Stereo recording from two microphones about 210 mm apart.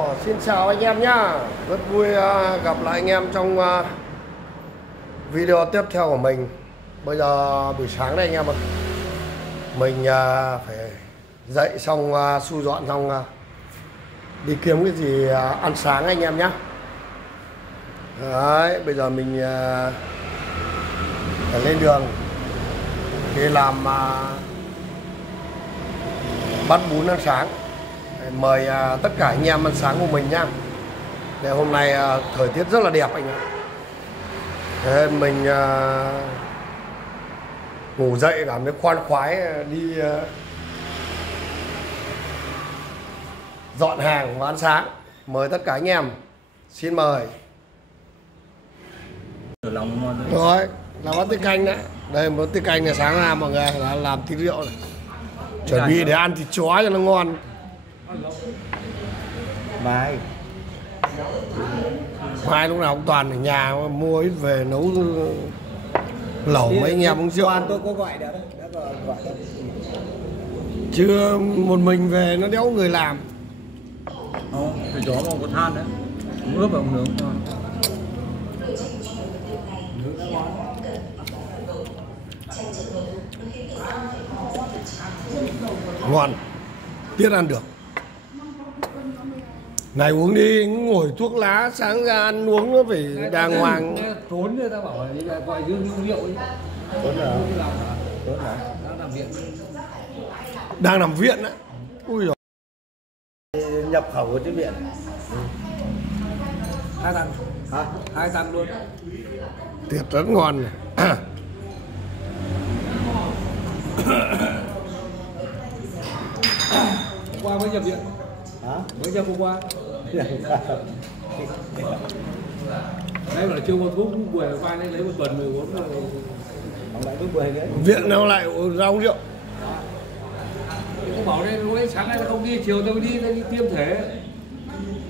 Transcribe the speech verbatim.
Xin chào anh em nhá. Rất vui gặp lại anh em trong video tiếp theo của mình. Bây giờ buổi sáng đây anh em ạ. Mình phải dậy xong thu dọn xong đi kiếm cái gì ăn sáng anh em nhá. Đấy, bây giờ mình phải lên đường đi làm bát bún ăn sáng. Mời tất cả anh em ăn sáng của mình nhá. Để hôm nay thời tiết rất là đẹp anh ạ. Thế mình ngủ dậy cảm thấy khoan khoái đi dọn hàng và ăn sáng. Mời tất cả anh em. Xin mời. Rồi, làm bát tiết canh đấy. Đây một tiết canh này sáng ra mọi người là làm thịt rượu này. Chuẩn bị để ăn thịt chó cho nó ngon. Mai Mai lúc nào ông Toàn ở nhà mua ít về nấu lẩu mấy anh em uống rượu. Toàn tôi có gọi đã, đã gọi đó. Chứ một mình về nó đéo người làm. Không, thì chó mà có than đấy. Ông ướp vào ông nướng. Ngon. Tiết ăn được. Này uống đi, ngồi thuốc lá sáng ra ăn uống nó phải đàng hoàng. Trốn người ta bảo là gọi dương rượu ấy. Trốn là trốn là đang nằm viện. Đang nằm viện á. Ui giời. Nhập khẩu trên viện. Ừ. Hai tăng. Hả? Hai tăng luôn. Tiết rất ngon này. Qua mới nhập viện. Hả? Mới nhập hôm qua. Đấy là chưa có thuốc buổi qua lấy lấy một tuần rồi uống rồi. Ông lại thuốc buổi đấy. Viện nào lại ra uống rượu. Không bảo đây lúc sáng nay là không đi, chiều tôi đi đi tiêm thể.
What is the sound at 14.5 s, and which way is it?
Speech, 15° right (ahead or behind).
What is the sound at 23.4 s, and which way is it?
Speech, 15° right (ahead or behind).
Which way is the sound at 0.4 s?
15° right (ahead or behind).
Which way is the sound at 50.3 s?
10° right (ahead or behind).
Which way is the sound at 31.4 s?
5° right (ahead or behind).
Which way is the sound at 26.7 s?
5° right (ahead or behind).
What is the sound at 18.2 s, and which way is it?
Speech, 10° right (ahead or behind).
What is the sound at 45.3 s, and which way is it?
A man's voice, 5° right (ahead or behind).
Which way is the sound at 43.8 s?
10° right (ahead or behind).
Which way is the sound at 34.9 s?
5° right (ahead or behind).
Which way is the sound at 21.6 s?
15° right (ahead or behind).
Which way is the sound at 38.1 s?
5° right (ahead or behind).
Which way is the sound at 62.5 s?
10° right (ahead or behind).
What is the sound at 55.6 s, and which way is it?
A man's voice, centre (ahead or behind).